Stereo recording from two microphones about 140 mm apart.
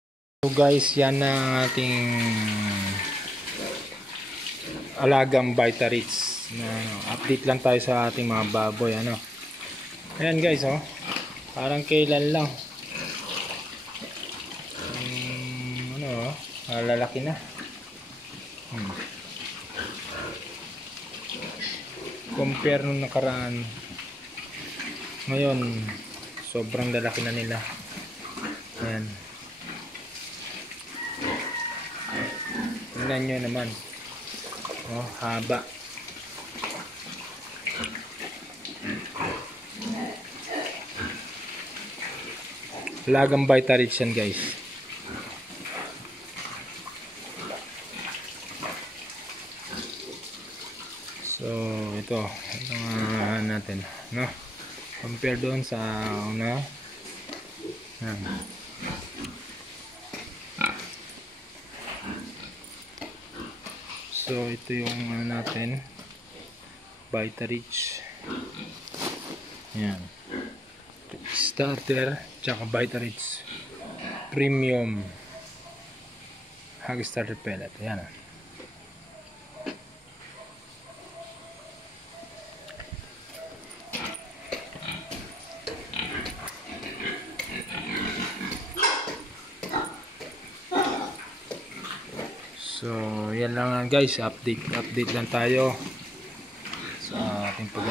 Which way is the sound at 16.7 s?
5° left (ahead or behind).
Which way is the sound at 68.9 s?
60° right (ahead or behind).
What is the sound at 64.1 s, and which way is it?
Speech, 15° right (ahead or behind).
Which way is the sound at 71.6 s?
10° right (ahead or behind).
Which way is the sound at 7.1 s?
10° right (ahead or behind).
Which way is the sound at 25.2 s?
10° right (ahead or behind).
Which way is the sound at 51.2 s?
15° right (ahead or behind).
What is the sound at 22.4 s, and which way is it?
Speech, 5° right (ahead or behind).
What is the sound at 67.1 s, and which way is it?
Speech, 15° right (ahead or behind).